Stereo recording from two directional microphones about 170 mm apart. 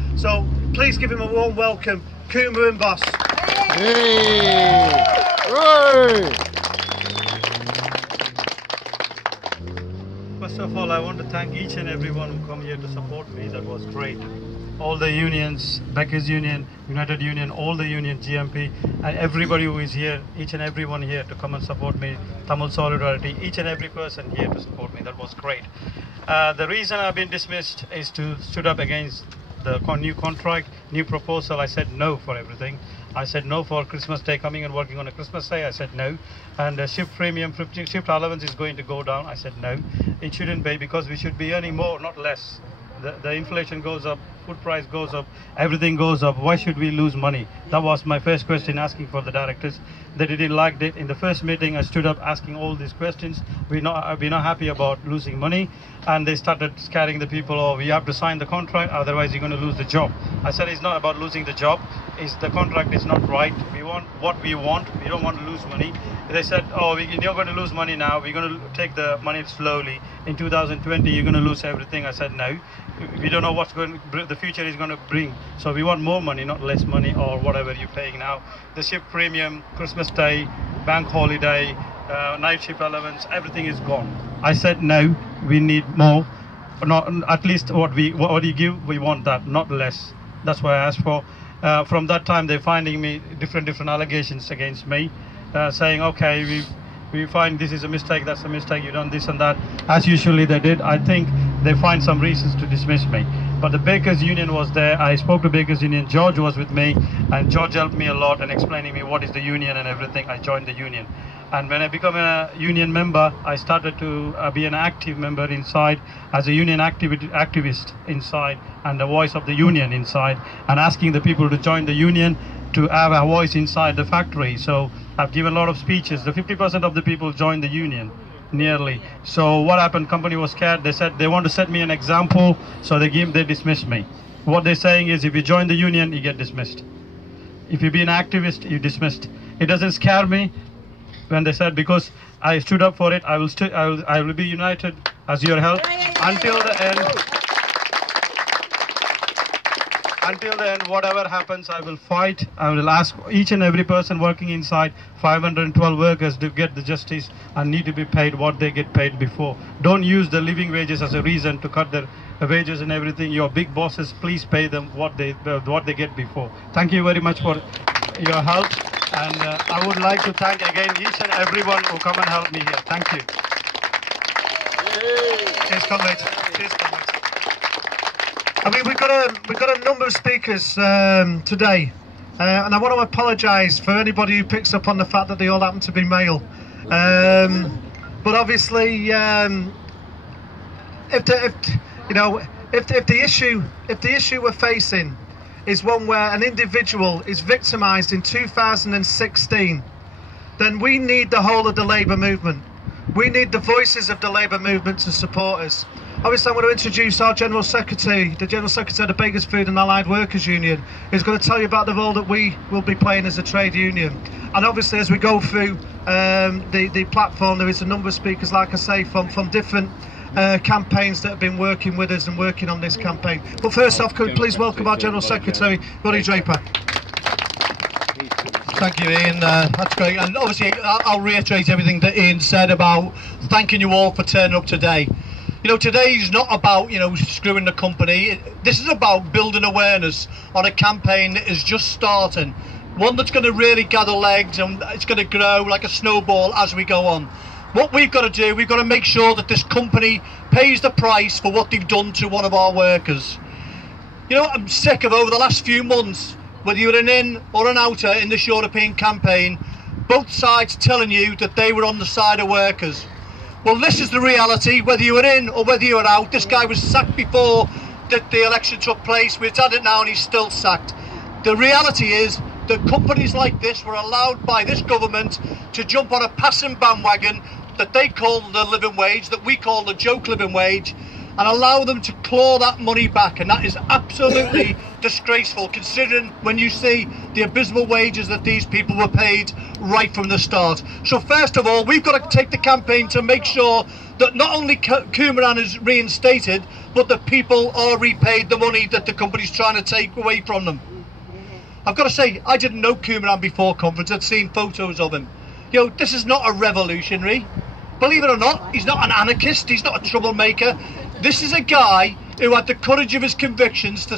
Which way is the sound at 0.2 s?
5° right (ahead or behind).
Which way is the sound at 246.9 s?
5° right (ahead or behind).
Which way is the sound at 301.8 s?
5° right (ahead or behind).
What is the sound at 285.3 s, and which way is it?
Speech, centre (ahead or behind).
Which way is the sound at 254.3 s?
5° right (ahead or behind).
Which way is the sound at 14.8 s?
5° right (ahead or behind).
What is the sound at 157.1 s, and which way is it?
Speech, 5° right (ahead or behind).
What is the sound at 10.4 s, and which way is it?
Vehicle, centre (ahead or behind).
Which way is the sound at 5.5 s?
5° left (ahead or behind).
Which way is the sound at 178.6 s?
5° right (ahead or behind).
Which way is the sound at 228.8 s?
Centre (ahead or behind).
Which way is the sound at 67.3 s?
5° right (ahead or behind).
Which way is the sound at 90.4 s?
5° right (ahead or behind).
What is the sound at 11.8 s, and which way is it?
A man's voice, centre (ahead or behind).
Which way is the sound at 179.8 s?
5° left (ahead or behind).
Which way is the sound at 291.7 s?
Centre (ahead or behind).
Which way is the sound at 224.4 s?
Centre (ahead or behind).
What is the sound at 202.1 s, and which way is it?
Speech, 10° left (ahead or behind).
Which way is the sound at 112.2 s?
5° right (ahead or behind).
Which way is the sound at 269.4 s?
Centre (ahead or behind).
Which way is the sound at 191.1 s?
10° left (ahead or behind).